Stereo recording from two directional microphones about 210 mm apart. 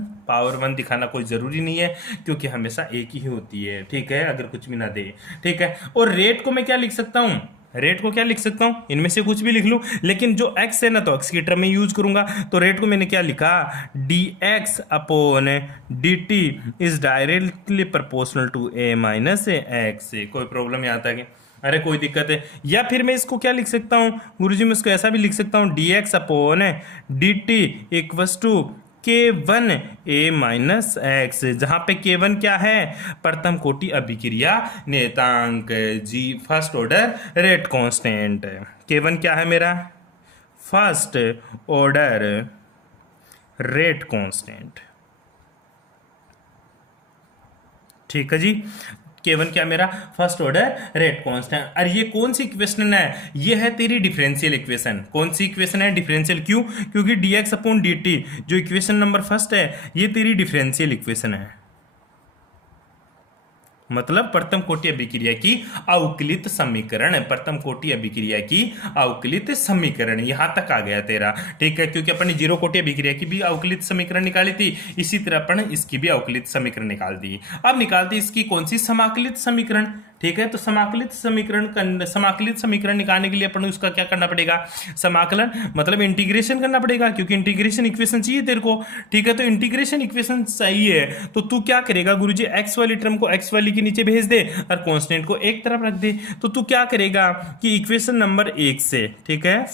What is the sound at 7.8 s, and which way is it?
Speech, 50° left (ahead or behind).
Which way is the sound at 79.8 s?
55° left (ahead or behind).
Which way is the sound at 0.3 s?
55° left (ahead or behind).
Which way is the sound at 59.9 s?
60° left (ahead or behind).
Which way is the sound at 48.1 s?
55° left (ahead or behind).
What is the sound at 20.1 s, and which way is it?
A man's voice, 50° left (ahead or behind).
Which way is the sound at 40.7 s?
55° left (ahead or behind).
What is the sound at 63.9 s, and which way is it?
Speech, 60° left (ahead or behind).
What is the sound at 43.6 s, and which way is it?
Speech, 55° left (ahead or behind).